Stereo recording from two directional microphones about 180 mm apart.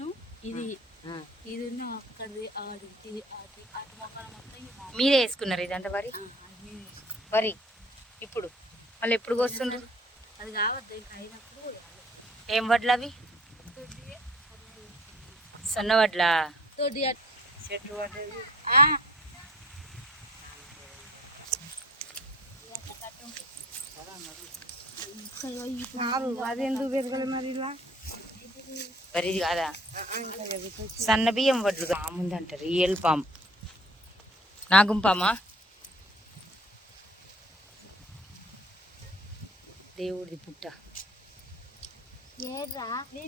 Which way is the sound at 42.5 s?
20° left (ahead or behind).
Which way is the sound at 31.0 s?
Centre (ahead or behind).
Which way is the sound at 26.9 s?
25° right (ahead or behind).